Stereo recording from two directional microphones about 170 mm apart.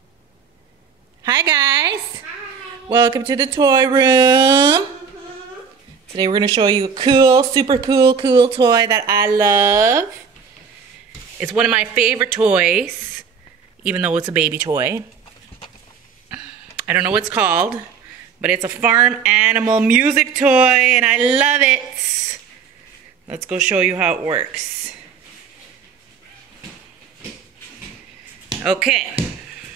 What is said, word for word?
Hi guys. Hi. Welcome to the toy room. Mm-hmm. Today we're going to show you a cool, super cool, cool toy that I love. It's one of my favorite toys, even though it's a baby toy. I don't know what it's called, but it's a farm animal music toy and I love it. Let's go show you how it works. Okay.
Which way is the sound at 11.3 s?
10° right (ahead or behind).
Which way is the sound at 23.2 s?
10° right (ahead or behind).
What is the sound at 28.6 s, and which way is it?
Speech, 5° right (ahead or behind).